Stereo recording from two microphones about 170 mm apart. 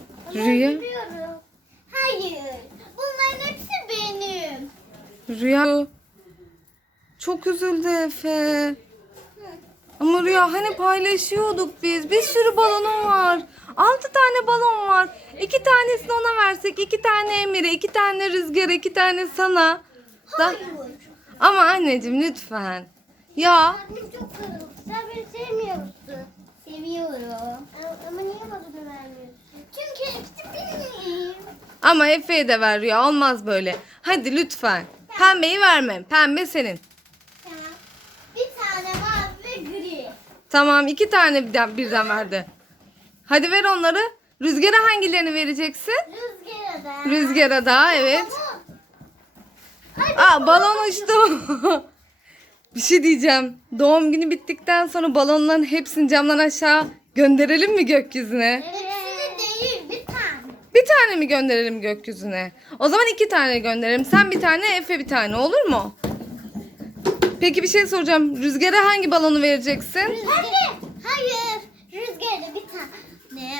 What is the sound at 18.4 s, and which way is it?
A woman's voice, centre (ahead or behind).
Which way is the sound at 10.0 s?
Centre (ahead or behind).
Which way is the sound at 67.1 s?
Centre (ahead or behind).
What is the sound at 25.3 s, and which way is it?
A woman's voice, centre (ahead or behind).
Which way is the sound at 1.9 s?
10° right (ahead or behind).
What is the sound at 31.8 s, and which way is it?
A woman's voice, centre (ahead or behind).